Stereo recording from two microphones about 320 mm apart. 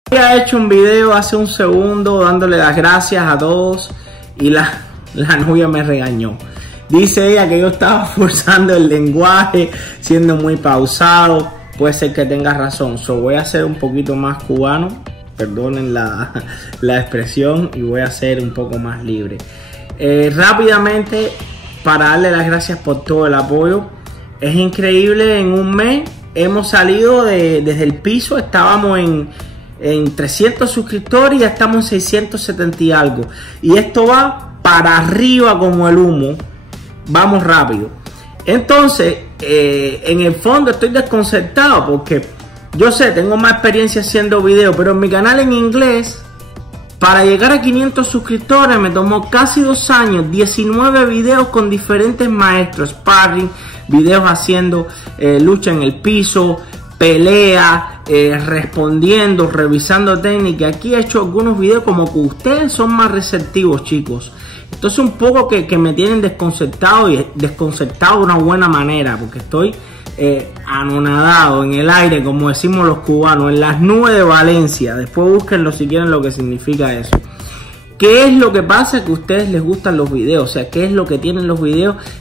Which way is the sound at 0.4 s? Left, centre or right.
Centre.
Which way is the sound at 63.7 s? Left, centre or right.
Centre.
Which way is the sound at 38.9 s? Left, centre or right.
Centre.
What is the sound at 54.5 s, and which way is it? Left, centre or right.
A man's voice, centre.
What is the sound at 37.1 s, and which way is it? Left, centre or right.
Speech, centre.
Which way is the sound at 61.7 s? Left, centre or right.
Centre.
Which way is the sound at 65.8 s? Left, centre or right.
Centre.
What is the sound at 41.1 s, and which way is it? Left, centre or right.
A man's voice, centre.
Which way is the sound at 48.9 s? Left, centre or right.
Centre.